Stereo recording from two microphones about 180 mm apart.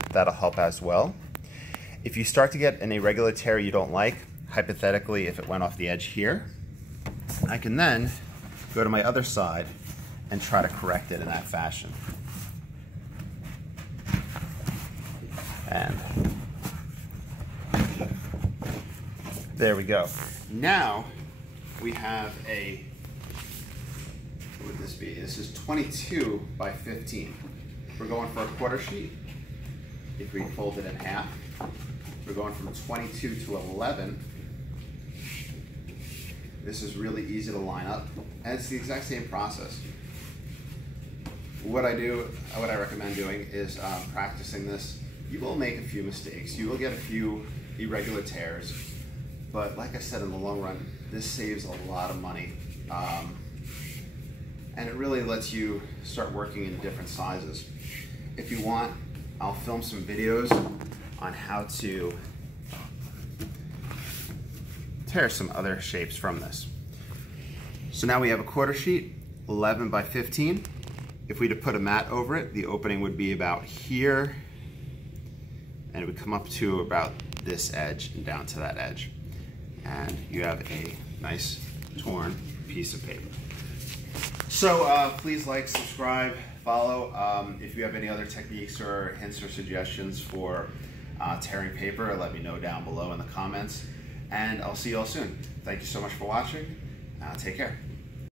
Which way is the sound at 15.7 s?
15° right (ahead or behind).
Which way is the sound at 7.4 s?
5° left (ahead or behind).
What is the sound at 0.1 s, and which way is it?
Speech, 15° left (ahead or behind).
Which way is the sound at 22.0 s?
Centre (ahead or behind).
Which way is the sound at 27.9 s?
Centre (ahead or behind).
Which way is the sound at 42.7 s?
5° left (ahead or behind).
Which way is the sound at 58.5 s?
5° left (ahead or behind).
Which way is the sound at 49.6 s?
5° left (ahead or behind).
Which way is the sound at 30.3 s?
5° left (ahead or behind).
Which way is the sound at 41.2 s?
Centre (ahead or behind).